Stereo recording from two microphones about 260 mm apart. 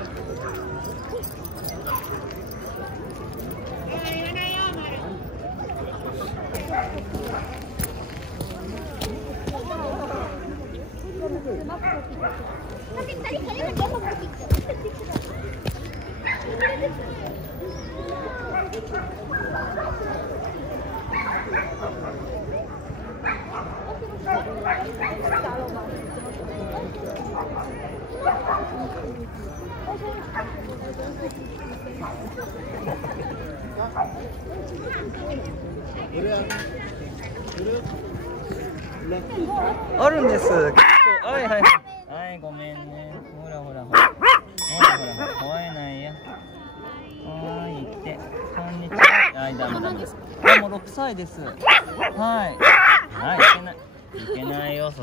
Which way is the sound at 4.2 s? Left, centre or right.
Left.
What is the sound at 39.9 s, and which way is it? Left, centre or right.
Speech, centre.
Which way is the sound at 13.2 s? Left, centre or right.
Centre.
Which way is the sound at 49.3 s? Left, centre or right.
Centre.